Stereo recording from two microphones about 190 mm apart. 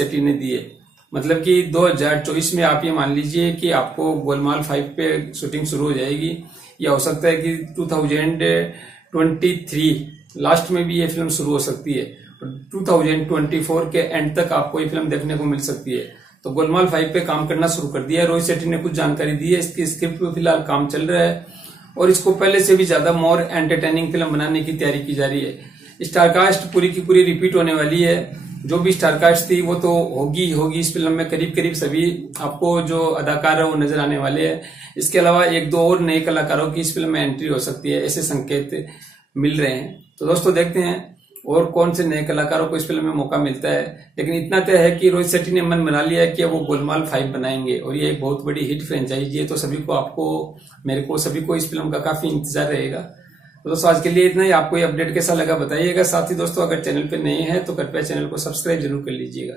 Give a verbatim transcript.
Eighty ने दिए। मतलब कि दो हज़ार चौबीस में आप ये मान लीजिए कि आपको गोलमाल फाइव पे शूटिंग शुरू हो जाएगी, या हो सकता है कि two thousand twenty three last में भी ये फिल्म शुरू हो सकती है, टू थाउजेंड ट्वेंटी फोर के एंड तक आपको ये फिल्म देखने को मिल सकती है। तो गोलमाल फाइव पे काम करना शुरू कर दिया है। रोहित शेट्टी ने कुछ जानकारी दी है, इसकी स्क्रिप्ट पे फिलहाल काम चल रहा है और इसको पहले से भी ज्यादा मोर एंटरटेनिंग फिल्म बनाने की तैयारी की जा रही है। स्टारकास्ट पूरी की पूरी रिपीट होने वाली है, जो भी स्टारकास्ट थी वो तो होगी होगी इस फिल्म में, करीब करीब सभी आपको जो अदाकार है वो नजर आने वाले हैं। इसके अलावा एक दो और नए कलाकारों की इस फिल्म में एंट्री हो सकती है, ऐसे संकेत मिल रहे हैं। तो दोस्तों देखते हैं और कौन से नए कलाकारों को इस फिल्म में मौका मिलता है, लेकिन इतना तय है कि रोहित शेट्टी ने मन बना लिया है कि वो गोलमाल फाइव बनाएंगे और ये एक बहुत बड़ी हिट फ्रेंचाइजी है। तो सभी को, आपको, मेरे को, सभी को इस फिल्म का काफी इंतजार रहेगा। तो दोस्तों आज के लिए इतना ही। आपको ये अपडेट कैसा लगा बताइएगा। साथ ही दोस्तों अगर चैनल पे नए हैं तो कृपया चैनल को सब्सक्राइब जरूर कर लीजिएगा।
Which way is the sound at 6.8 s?
5° right (ahead or behind).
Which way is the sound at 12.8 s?
Centre (ahead or behind).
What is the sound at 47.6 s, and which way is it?
A man's voice, centre (ahead or behind).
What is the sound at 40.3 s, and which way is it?
A man's voice, centre (ahead or behind).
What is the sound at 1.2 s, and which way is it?
Speech, centre (ahead or behind).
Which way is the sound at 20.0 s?
5° right (ahead or behind).